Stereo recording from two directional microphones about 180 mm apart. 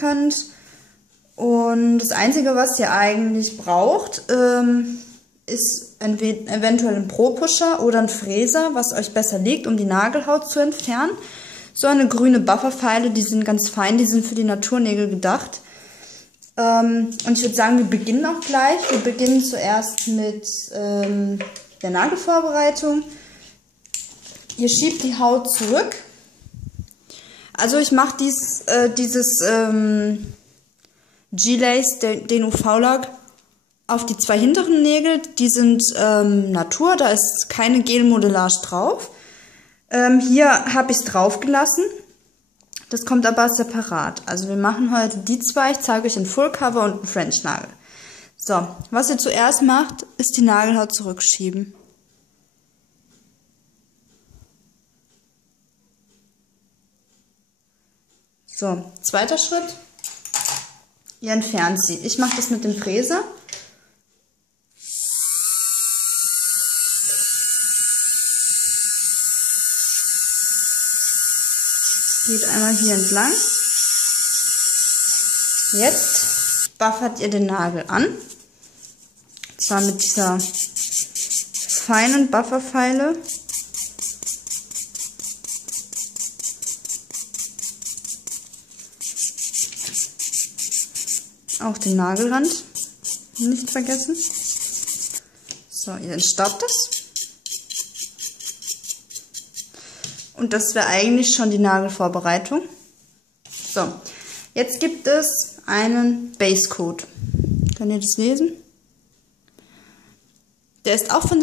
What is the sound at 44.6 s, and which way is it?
A woman's voice, 10° left (ahead or behind).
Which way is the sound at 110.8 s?
35° left (ahead or behind).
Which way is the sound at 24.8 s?
25° left (ahead or behind).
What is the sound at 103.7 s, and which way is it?
Speech, 5° right (ahead or behind).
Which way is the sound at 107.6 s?
20° left (ahead or behind).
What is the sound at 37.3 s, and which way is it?
A woman's voice, 35° left (ahead or behind).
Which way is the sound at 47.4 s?
5° left (ahead or behind).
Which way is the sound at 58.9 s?
25° left (ahead or behind).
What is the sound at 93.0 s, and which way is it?
Speech, 15° left (ahead or behind).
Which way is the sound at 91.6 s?
Centre (ahead or behind).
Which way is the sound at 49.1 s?
30° left (ahead or behind).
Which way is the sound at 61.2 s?
5° right (ahead or behind).